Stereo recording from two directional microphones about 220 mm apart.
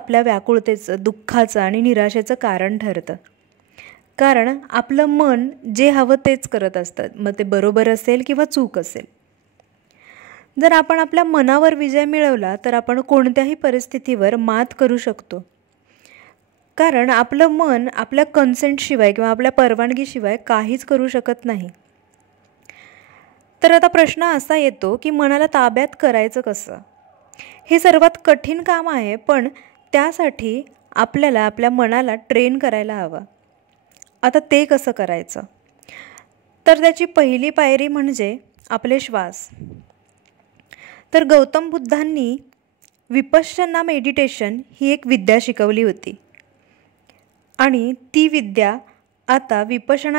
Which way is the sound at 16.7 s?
45° right (ahead or behind).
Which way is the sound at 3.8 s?
45° right (ahead or behind).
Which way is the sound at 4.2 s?
45° right (ahead or behind).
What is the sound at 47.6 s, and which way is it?
A woman's voice, 45° right (ahead or behind).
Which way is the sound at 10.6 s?
50° right (ahead or behind).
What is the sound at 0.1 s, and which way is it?
A woman's voice, 50° right (ahead or behind).